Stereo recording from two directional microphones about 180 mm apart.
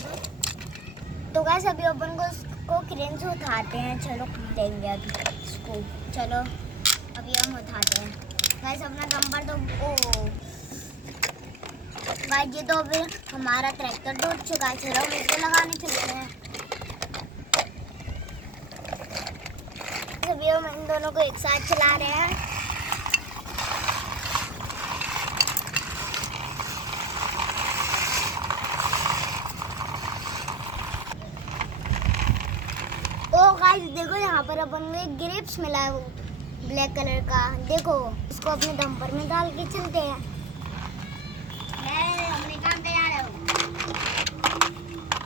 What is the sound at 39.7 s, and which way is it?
A child's voice, 15° right (ahead or behind).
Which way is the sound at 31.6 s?
40° right (ahead or behind).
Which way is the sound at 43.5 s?
10° right (ahead or behind).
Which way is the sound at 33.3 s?
35° right (ahead or behind).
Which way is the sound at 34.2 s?
15° right (ahead or behind).